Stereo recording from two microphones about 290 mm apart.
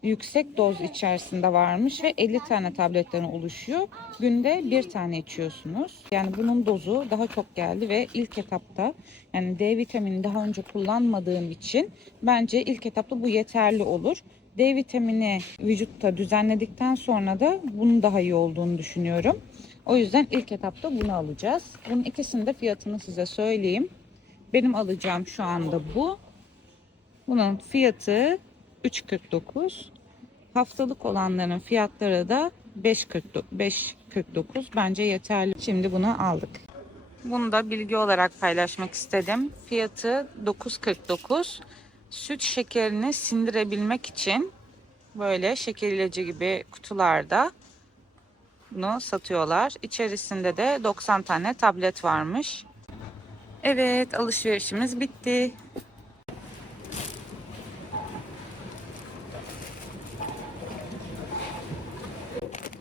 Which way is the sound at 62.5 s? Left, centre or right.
Left.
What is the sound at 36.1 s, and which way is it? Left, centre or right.
Speech, centre.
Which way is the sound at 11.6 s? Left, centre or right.
Right.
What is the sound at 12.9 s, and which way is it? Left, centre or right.
A woman's voice, centre.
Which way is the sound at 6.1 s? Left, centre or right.
Centre.